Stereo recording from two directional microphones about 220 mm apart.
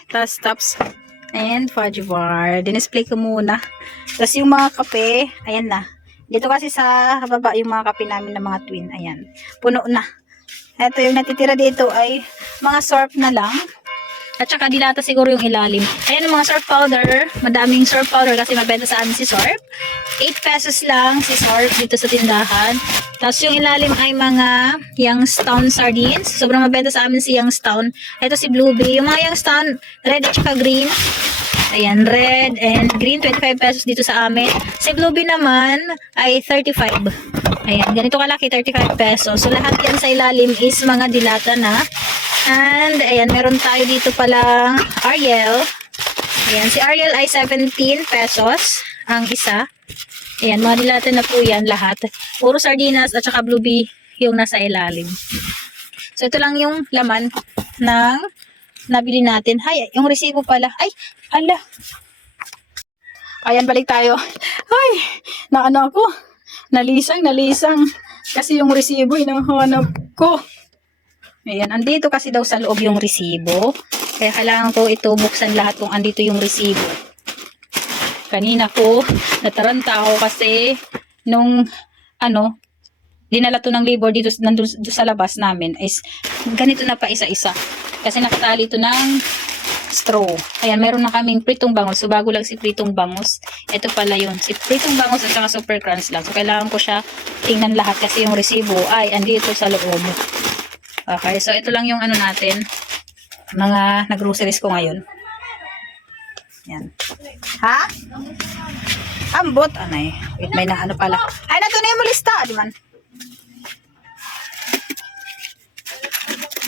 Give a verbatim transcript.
Plus tops and fudge bar. Dinisplay ko muna. Tapos yung mga kape, ayan na. Dito kasi sa baba yung mga kape namin ng mga twin. Ayan. Puno na. Ito yung natitira dito ay mga surf na lang. At saka dilata siguro yung ilalim. Ayan ang mga surf powder. Madaming surf powder kasi mabenta sa amin si surf. eight pesos lang si surf dito sa tindahan. Tapos yung ilalim ay mga Youngstown sardines. Sobrang mabenta sa amin si Youngstown. Ito si Bluebee. Yung mga Youngstown, red at saka green. Ayan, red and green. twenty-five pesos dito sa amin. Si Bluebee naman ay thirty-five. Ayan, ganito kalaki, thirty-five pesos. So lahat yan sa ilalim is mga dilata na. And, ayan, meron tayo dito palang Ariel. Ayan, si Ariel ay seventeen pesos ang isa. Ayan, mga dilata na po yan lahat. Puro sardinas at saka Bluebee yung nasa ilalim. So, ito lang yung laman ng nabili natin. Hay, yung resibo pala. Ay, ala. Ayan, balik tayo. Ay, naano ako. Nalisang, nalisang. Kasi yung resibo, hinahanap ko. Ayan, andito kasi daw sa loob yung resibo. Kaya kailangan ko ito buksan lahat kung andito yung resibo. Kanina ko, nataranta ako kasi nung, ano, dinala to ng labor dito nandun, sa labas namin is ganito na pa isa-isa. Kasi nakatali ito ng straw. Ayan, meron na kaming pritong bangus. So, bago lang si pritong bangus. Ito pala yun. Si pritong bangus at saka super crunch lang. So, kailangan ko siya tingnan lahat kasi yung resibo ay andito sa loob. Okay, so ito lang yung ano natin, mga nag-groceries ko ngayon. Yan. Ha? Ambot, anay. Wait, may na ano pala. Ay, natunay mo lista, di man.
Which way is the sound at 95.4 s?
5° right (ahead or behind).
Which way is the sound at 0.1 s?
5° left (ahead or behind).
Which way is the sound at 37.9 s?
5° right (ahead or behind).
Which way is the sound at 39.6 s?
10° right (ahead or behind).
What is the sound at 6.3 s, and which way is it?
Speech, 10° left (ahead or behind).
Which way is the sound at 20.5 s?
10° right (ahead or behind).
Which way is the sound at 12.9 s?
10° right (ahead or behind).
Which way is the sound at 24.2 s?
10° right (ahead or behind).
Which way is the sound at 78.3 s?
20° right (ahead or behind).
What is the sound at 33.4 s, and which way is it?
Speech, 5° right (ahead or behind).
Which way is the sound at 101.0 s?
10° right (ahead or behind).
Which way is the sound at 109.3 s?
Centre (ahead or behind).